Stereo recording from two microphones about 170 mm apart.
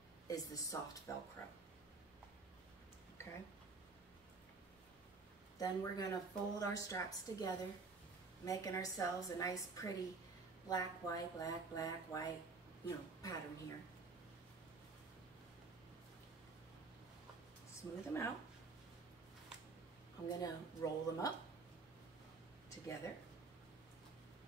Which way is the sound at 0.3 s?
20° left (ahead or behind).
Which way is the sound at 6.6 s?
20° left (ahead or behind).